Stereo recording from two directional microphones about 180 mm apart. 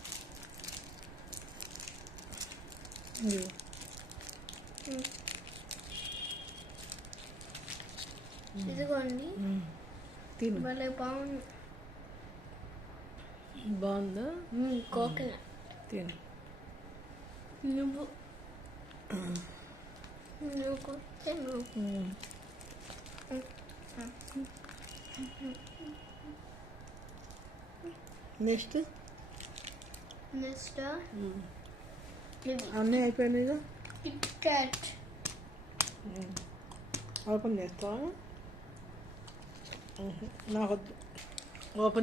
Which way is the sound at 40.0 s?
5° right (ahead or behind).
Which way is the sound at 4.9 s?
30° right (ahead or behind).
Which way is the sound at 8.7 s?
15° right (ahead or behind).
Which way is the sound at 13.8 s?
5° right (ahead or behind).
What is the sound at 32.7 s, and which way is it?
A woman's voice, 15° right (ahead or behind).